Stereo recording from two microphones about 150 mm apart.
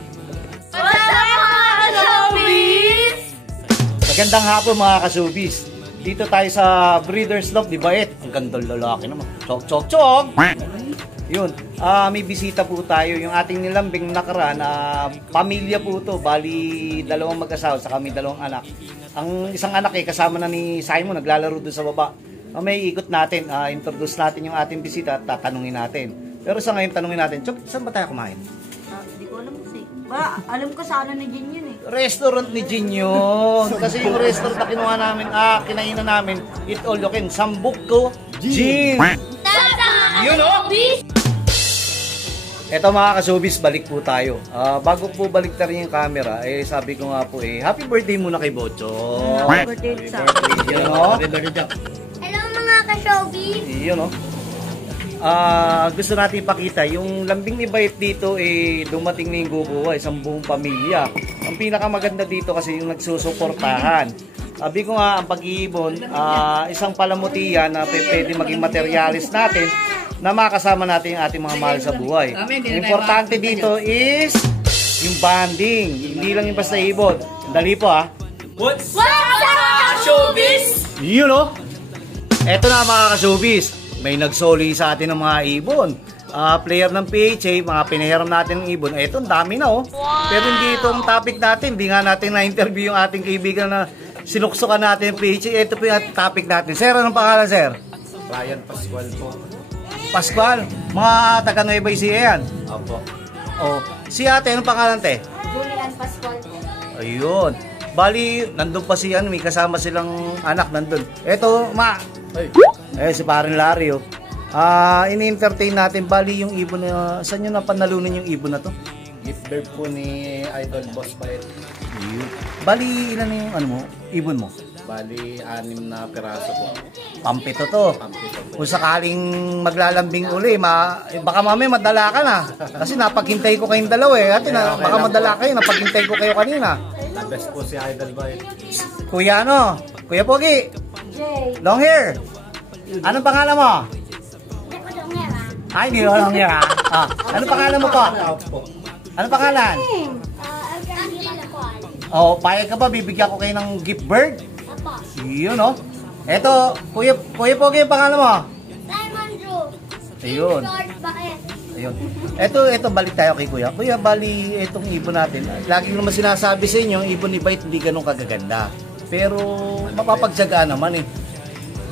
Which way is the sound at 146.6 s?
Centre (ahead or behind).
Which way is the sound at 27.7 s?
15° left (ahead or behind).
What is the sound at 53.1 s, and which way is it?
Speech, centre (ahead or behind).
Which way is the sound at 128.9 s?
20° right (ahead or behind).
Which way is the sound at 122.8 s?
Centre (ahead or behind).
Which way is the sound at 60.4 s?
Centre (ahead or behind).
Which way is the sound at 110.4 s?
15° right (ahead or behind).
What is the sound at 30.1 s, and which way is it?
Speech, 15° right (ahead or behind).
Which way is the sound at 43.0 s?
5° right (ahead or behind).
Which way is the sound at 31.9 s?
5° left (ahead or behind).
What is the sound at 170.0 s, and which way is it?
A man's voice, 25° right (ahead or behind).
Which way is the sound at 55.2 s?
5° right (ahead or behind).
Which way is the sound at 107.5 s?
10° right (ahead or behind).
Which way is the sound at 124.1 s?
20° right (ahead or behind).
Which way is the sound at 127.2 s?
20° right (ahead or behind).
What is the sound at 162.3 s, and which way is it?
A man's voice, 20° right (ahead or behind).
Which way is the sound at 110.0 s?
Centre (ahead or behind).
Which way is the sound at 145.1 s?
Centre (ahead or behind).